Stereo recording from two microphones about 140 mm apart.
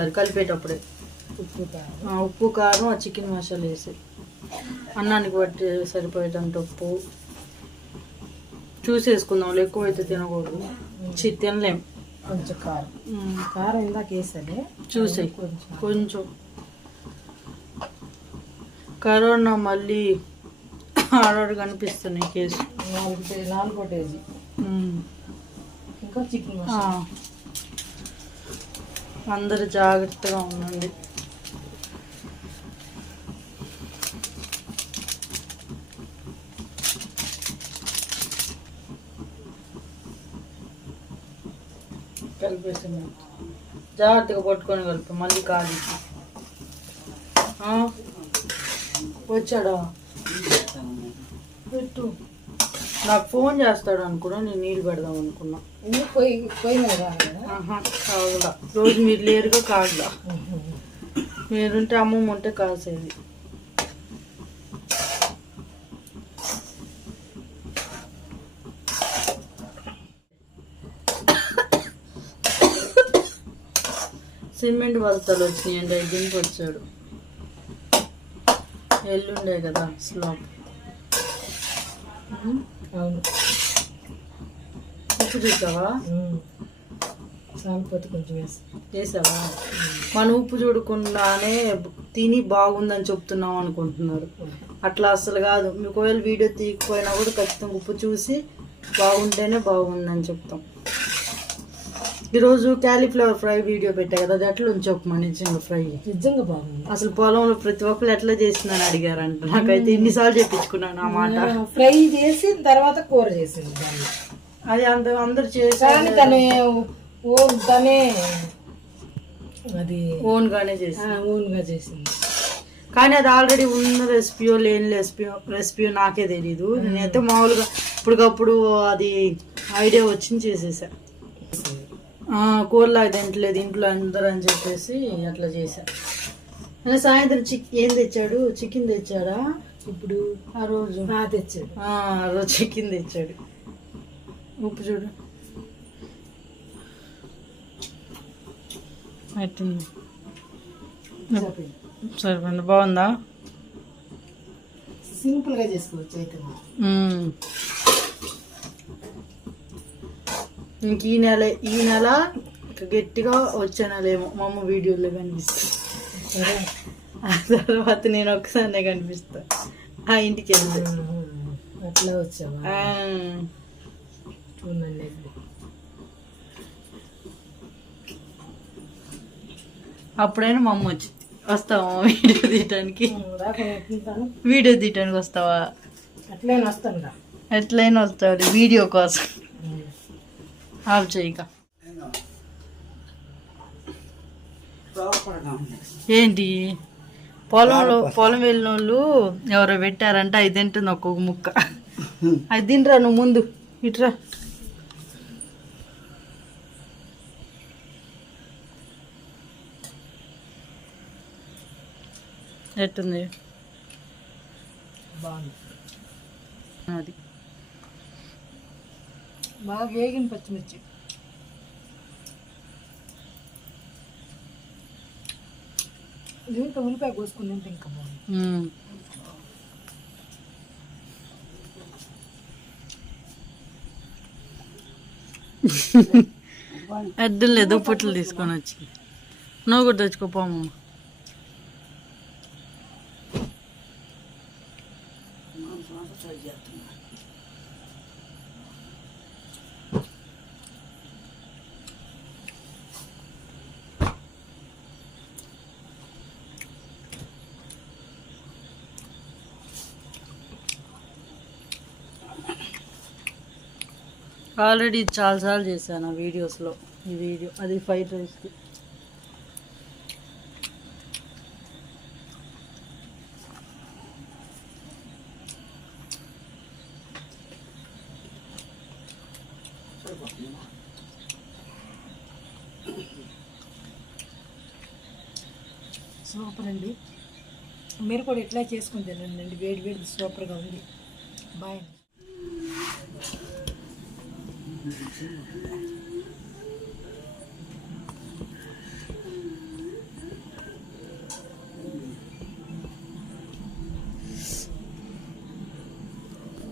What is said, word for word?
అది కలిపేటప్పుడే ఉప్పు కారం ఆ చికెన్ మసాలా వేసి అన్నానికి పట్టి సరిపోయేటంత ఉప్పు చూసేసుకుందాం. ఎక్కువ అయితే తినకూడదు, చి తినలేం. కొంచెం కారం కారం ఇందాక వేసేది చూసే కొంచెం. కరోనా మళ్ళీ ఆడాడు కనిపిస్తున్నాయి కేసు. నాలుగు నాలుగో కేజీ ఇంకా చికెన్. అందరు జాగ్రత్తగా ఉండండి. కలిపేసి జాగ్రత్తగా పట్టుకొని కలిపి మళ్ళీ కాదు. వచ్చాడా పెట్టు. నాకు ఫోన్ చేస్తాడు అనుకున్నా, నేను నీళ్ళు పెడదాం అనుకున్నా. పోయి కాగులా రోజు మీరు లేరుగా కాగులా. మీరుంటే అమ్మమ్మ ఉంటే కాసేది. సిమెంట్ బస్తాలు వచ్చినాయండి, దింపి వచ్చాడు. ఎల్లుండే కదా స్లాబ్. అవును ఉప్పు చూసావా? సాగిపోతే కొంచెం వేసి వేసావా? మన ఉప్పు చూడకుండానే తిని బాగుందని చెప్తున్నాం అనుకుంటున్నారు. అట్లా అసలు కాదు. మీకు ఒకవేళ వీడియో తీయకపోయినా కూడా ఖచ్చితంగా ఉప్పు చూసి బాగుంటేనే బాగుందని చెప్తాం. ఈరోజు క్యాలీఫ్లవర్ ఫ్రై వీడియో పెట్టా కదా, అది ఎట్లా ఉంచొక్క నిజంగా ఫ్రై నిజంగా బాగుంది. అసలు పొలంలో ప్రతి ఒక్కరు ఎట్లా చేసిందని అడిగారంట. నాకైతే ఇన్నిసార్లు చెప్పించుకున్నాను ఆ మాట. ఫ్రై చేసి తర్వాత కూర చేసింది దాన్ని. అది అంత అందరు చేసి తనే ఓన్ తనే అది ఓన్గానే చేసి ఓన్గా చేసింది. కానీ అది ఆల్రెడీ ఉన్న రెసిపీయో లేని రెసిపీయో రెసిపీయో నాకే తెలీదు. నేనైతే మామూలుగా ఇప్పటికప్పుడు అది ఐడియా వచ్చింది చేసేసా. కూరలాగా తింటలేదు ఇంట్లో అందరూ అని చెప్పేసి అట్లా చేశా. అలా సాయంత్రం చిక్ ఏం తెచ్చాడు? చికెన్ తెచ్చాడా? ఇప్పుడు ఆ రోజు తెచ్చాడు. ఆ రోజు చికెన్ తెచ్చాడు. ఉప్పు చూడు సరిపోయింది. బాగుందా? సింపుల్గా చేసుకోవచ్చు అయితే. ఇంక ఈ నెల ఈ నెల గట్టిగా వచ్చే నెలేమో మా అమ్మ వీడియోలో కనిపిస్తుంది. ఆ తర్వాత నేను ఒక్కసారినే కనిపిస్తా ఆ ఇంటికి వెళ్ళి. అట్లా వచ్చావా? చూడండి అప్పుడైనా మా అమ్మ వచ్చింది. వస్తావా వీడియో తీయటానికి? వీడియో తీయటానికి వస్తావా? ఎట్లయినా వస్తాను. ఎట్లయినా వస్తావు వీడియో కోసం. ఆఫ్ చేయక. ఏంటి పొలంలో పొలం వెళ్ళిన వాళ్ళు ఎవరో పెట్టారంట, అది తింటుంది ఒక్కొక్క ముక్క. అది తినరా నువ్వు ముందు, ఇట్రా. ఎట్టుంది? అది బాగా వేగిన పచ్చిమిర్చి. దీంట్లో ఉల్లిపాయ కోసుకుని తింటే ఇంకా బాగుంది. అడ్డు లేదు పుట్లు తీసుకొని వచ్చి నువ్వు కూడా తెచ్చుకోపోమ్మ. ఆల్రెడీ చాలాసార్లు చేశాను ఆ వీడియోస్లో. ఈ వీడియో అది ఫ్రైడ్ రైస్కి. సూపర్ అండి. మీరు కూడా ఎట్లా చేసుకుని తినండి. వేడి వేడి సూపర్గా ఉంది. బాయ్.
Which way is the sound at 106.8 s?
30° right (ahead or behind).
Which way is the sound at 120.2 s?
10° right (ahead or behind).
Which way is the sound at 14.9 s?
10° right (ahead or behind).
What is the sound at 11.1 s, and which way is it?
Speech, 15° right (ahead or behind).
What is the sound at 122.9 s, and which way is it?
Speech, 15° right (ahead or behind).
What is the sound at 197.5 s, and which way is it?
A man's voice, 15° right (ahead or behind).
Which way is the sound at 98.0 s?
25° right (ahead or behind).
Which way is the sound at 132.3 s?
20° right (ahead or behind).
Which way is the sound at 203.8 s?
Centre (ahead or behind).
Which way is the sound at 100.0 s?
20° right (ahead or behind).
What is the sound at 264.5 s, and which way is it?
Speech, centre (ahead or behind).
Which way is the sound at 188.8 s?
Centre (ahead or behind).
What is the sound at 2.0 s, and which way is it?
Speech, 20° right (ahead or behind).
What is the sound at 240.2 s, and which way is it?
Speech, 5° left (ahead or behind).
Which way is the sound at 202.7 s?
20° right (ahead or behind).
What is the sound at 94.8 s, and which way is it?
Speech, 25° right (ahead or behind).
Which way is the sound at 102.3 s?
25° right (ahead or behind).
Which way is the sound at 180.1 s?
10° right (ahead or behind).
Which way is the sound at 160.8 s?
20° right (ahead or behind).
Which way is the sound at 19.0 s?
5° right (ahead or behind).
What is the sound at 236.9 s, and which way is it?
Speech, 5° left (ahead or behind).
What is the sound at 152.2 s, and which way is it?
Speech, 5° left (ahead or behind).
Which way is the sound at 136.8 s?
35° right (ahead or behind).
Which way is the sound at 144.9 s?
20° right (ahead or behind).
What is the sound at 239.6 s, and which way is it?
A man's voice, 25° left (ahead or behind).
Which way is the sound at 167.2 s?
20° right (ahead or behind).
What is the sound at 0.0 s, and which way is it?
Speech, 15° right (ahead or behind).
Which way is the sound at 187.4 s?
Centre (ahead or behind).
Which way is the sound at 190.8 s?
Centre (ahead or behind).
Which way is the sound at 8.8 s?
10° right (ahead or behind).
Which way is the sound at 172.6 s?
20° right (ahead or behind).